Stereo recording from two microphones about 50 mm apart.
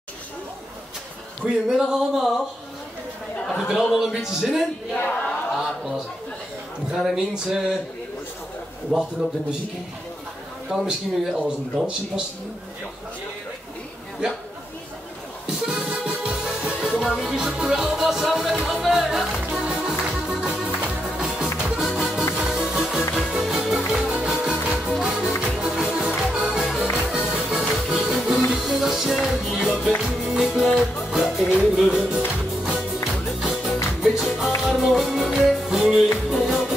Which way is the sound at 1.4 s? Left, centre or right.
Centre.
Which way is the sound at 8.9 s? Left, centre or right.
Centre.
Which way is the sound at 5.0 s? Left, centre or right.
Centre.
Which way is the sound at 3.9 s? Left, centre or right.
Centre.